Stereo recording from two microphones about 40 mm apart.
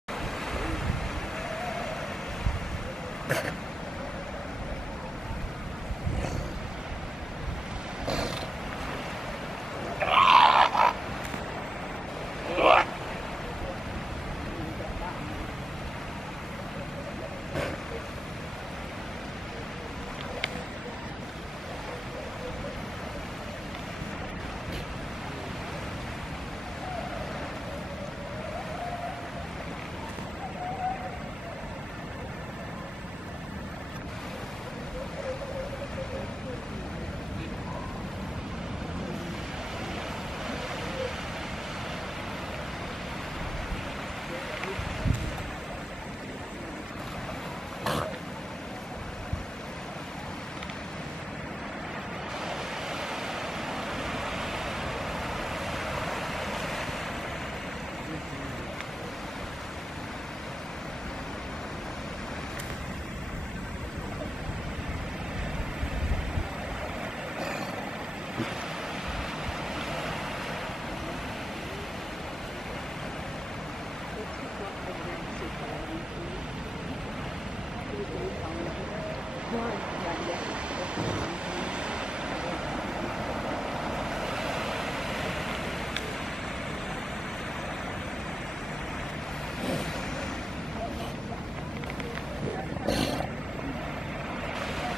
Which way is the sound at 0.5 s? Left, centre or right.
Centre.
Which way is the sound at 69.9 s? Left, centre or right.
Centre.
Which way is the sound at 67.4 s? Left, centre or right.
Centre.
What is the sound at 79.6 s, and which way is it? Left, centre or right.
Vehicle, right.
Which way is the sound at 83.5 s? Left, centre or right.
Centre.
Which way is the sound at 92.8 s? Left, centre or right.
Centre.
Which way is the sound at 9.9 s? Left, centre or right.
Centre.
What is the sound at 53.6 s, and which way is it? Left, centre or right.
Vehicle, centre.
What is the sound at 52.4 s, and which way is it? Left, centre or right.
Waves, centre.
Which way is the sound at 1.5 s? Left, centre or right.
Centre.